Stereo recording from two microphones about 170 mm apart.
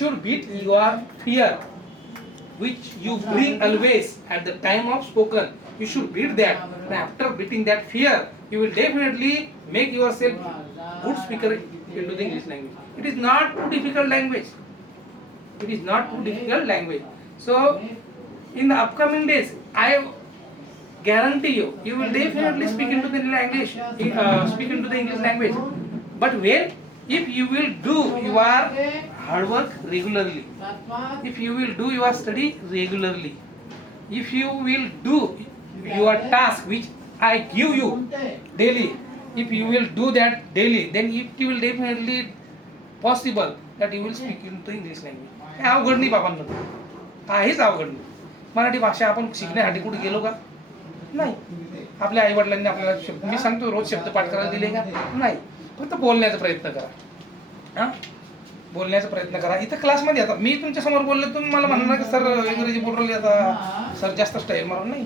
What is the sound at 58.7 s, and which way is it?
Speech, 20° left (ahead or behind).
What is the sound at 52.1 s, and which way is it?
Speech, 20° left (ahead or behind).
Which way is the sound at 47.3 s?
20° left (ahead or behind).